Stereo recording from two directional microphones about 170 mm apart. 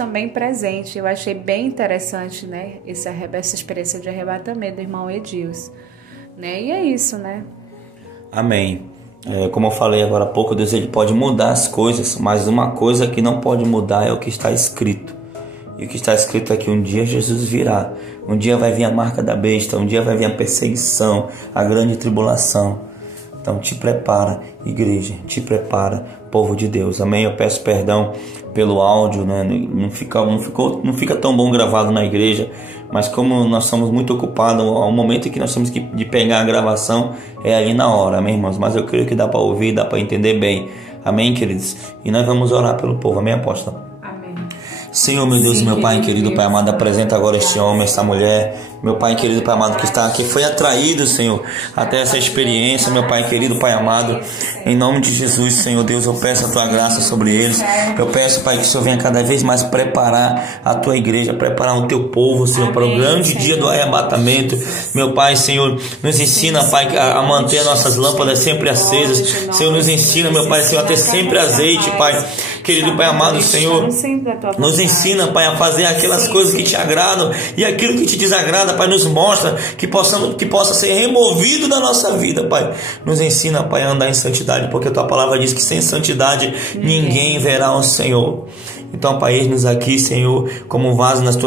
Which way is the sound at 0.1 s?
55° right (ahead or behind).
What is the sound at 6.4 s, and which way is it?
A woman's voice, 55° right (ahead or behind).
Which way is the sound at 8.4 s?
55° right (ahead or behind).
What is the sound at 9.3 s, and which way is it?
Speech, 10° right (ahead or behind).